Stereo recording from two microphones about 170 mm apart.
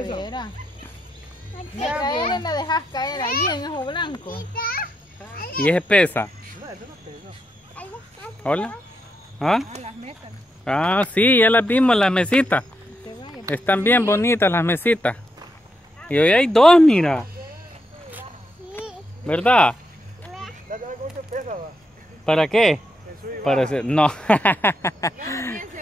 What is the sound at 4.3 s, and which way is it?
A child's voice, 60° left (ahead or behind).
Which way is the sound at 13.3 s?
10° left (ahead or behind).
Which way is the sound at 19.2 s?
5° left (ahead or behind).